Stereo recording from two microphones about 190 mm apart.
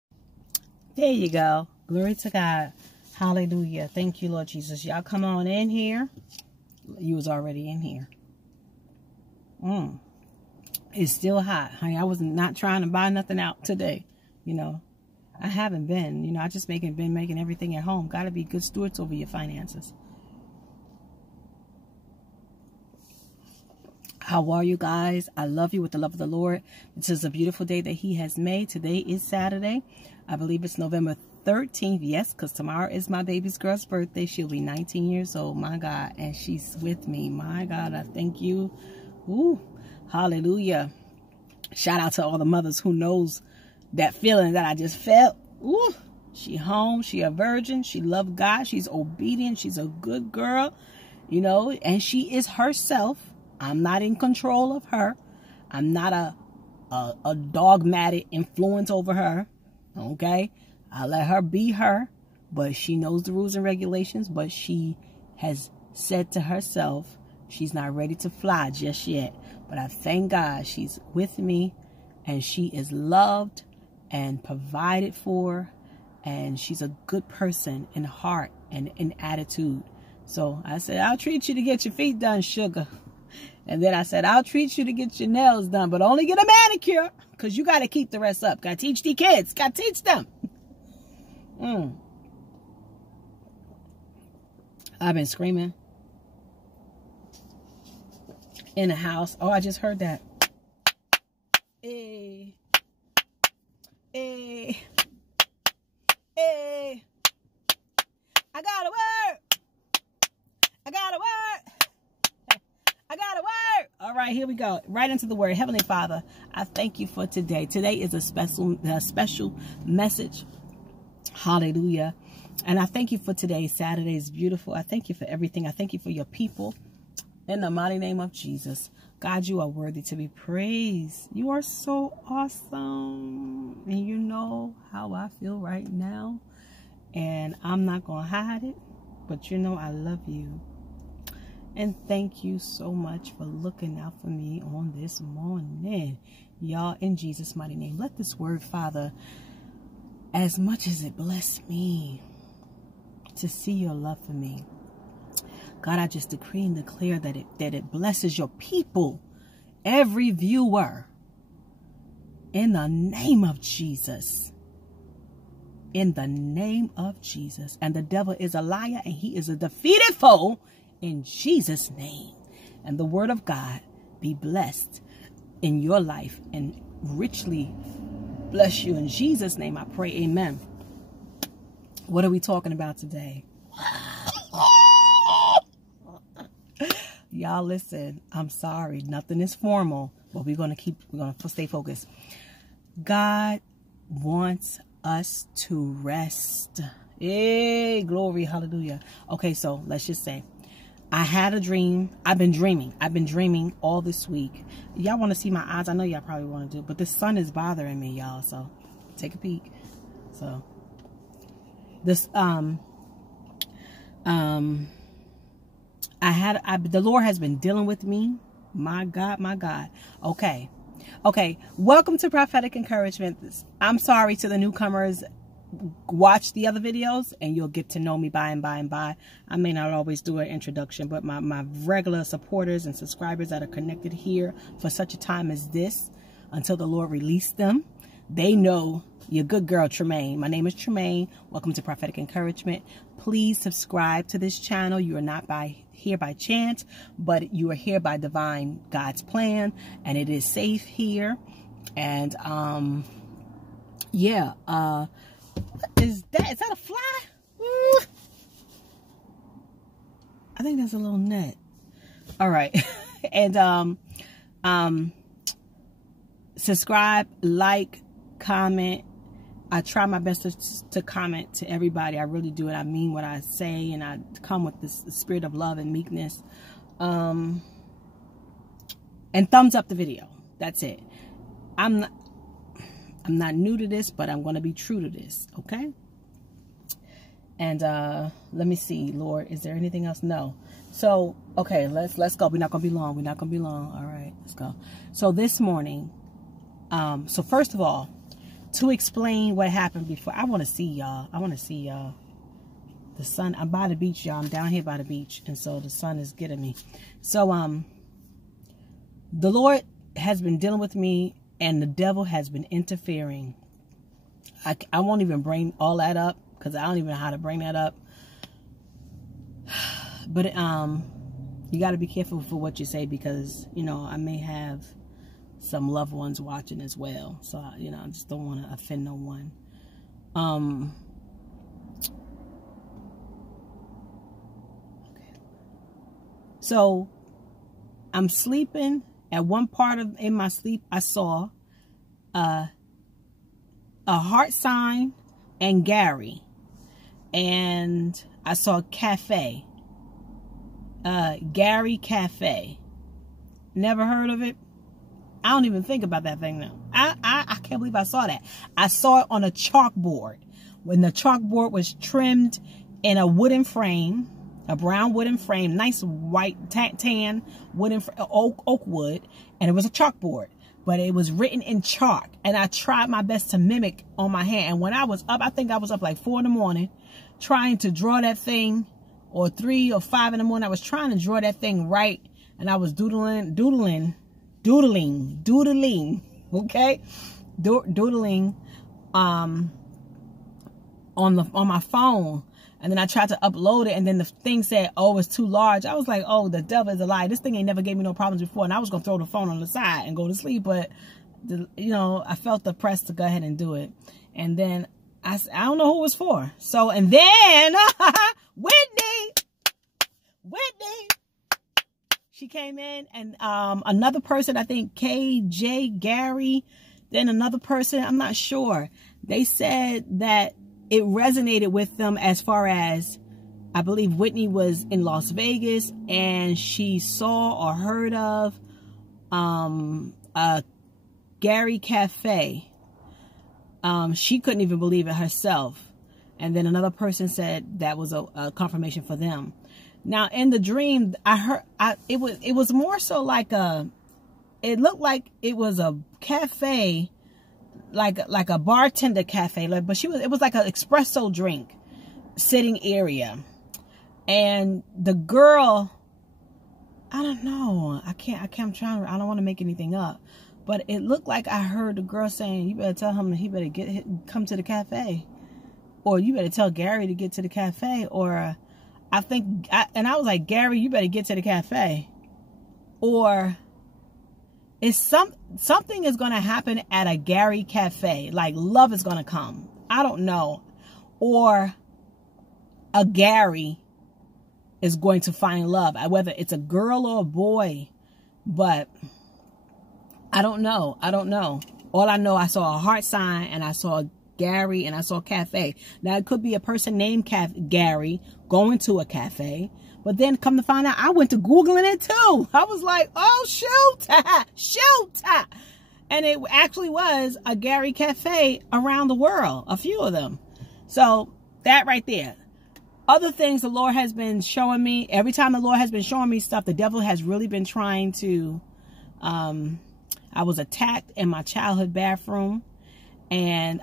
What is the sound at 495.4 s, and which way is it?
Speech, 25° right (ahead or behind).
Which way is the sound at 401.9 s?
5° left (ahead or behind).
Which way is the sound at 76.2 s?
10° left (ahead or behind).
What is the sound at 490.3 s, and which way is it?
Speech, centre (ahead or behind).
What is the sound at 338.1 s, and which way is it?
A woman's voice, 5° left (ahead or behind).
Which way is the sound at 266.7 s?
5° left (ahead or behind).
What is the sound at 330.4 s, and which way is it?
Speech, 5° left (ahead or behind).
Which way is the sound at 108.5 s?
5° left (ahead or behind).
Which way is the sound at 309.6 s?
Centre (ahead or behind).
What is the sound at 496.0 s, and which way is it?
Speech, 5° left (ahead or behind).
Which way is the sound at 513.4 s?
5° left (ahead or behind).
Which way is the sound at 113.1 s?
5° left (ahead or behind).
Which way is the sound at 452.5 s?
Centre (ahead or behind).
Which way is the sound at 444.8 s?
5° left (ahead or behind).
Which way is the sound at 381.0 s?
5° left (ahead or behind).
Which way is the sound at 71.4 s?
5° left (ahead or behind).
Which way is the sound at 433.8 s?
5° left (ahead or behind).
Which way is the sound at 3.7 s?
Centre (ahead or behind).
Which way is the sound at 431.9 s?
5° left (ahead or behind).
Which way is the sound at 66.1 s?
10° left (ahead or behind).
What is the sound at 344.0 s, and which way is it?
A woman's voice, 5° left (ahead or behind).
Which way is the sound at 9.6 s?
Centre (ahead or behind).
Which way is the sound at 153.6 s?
10° left (ahead or behind).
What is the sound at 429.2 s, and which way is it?
A man's voice, 5° left (ahead or behind).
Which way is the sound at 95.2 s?
Centre (ahead or behind).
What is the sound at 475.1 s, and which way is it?
Speech, 5° left (ahead or behind).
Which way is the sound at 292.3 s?
Centre (ahead or behind).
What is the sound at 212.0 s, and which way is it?
Speech, 5° left (ahead or behind).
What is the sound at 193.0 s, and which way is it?
Speech, 5° left (ahead or behind).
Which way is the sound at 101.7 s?
5° left (ahead or behind).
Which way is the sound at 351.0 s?
Centre (ahead or behind).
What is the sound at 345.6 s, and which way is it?
A woman's voice, 5° left (ahead or behind).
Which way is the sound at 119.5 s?
5° left (ahead or behind).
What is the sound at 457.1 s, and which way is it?
Speech, 5° left (ahead or behind).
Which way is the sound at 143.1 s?
5° left (ahead or behind).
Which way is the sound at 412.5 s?
5° left (ahead or behind).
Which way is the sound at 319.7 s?
5° left (ahead or behind).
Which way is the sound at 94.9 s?
Centre (ahead or behind).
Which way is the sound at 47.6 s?
Centre (ahead or behind).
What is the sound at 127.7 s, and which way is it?
Speech, 5° right (ahead or behind).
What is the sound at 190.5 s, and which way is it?
Speech, centre (ahead or behind).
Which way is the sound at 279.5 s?
10° left (ahead or behind).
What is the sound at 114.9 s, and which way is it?
Speech, 5° left (ahead or behind).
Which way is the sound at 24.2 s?
5° left (ahead or behind).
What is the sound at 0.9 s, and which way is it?
Speech, centre (ahead or behind).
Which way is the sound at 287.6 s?
Centre (ahead or behind).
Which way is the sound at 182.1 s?
5° left (ahead or behind).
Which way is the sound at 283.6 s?
5° left (ahead or behind).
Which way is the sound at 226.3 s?
5° left (ahead or behind).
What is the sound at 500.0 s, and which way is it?
A woman's voice, 5° left (ahead or behind).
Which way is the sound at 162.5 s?
5° left (ahead or behind).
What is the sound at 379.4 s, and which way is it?
A woman's voice, 5° left (ahead or behind).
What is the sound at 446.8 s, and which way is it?
A woman's voice, 30° right (ahead or behind).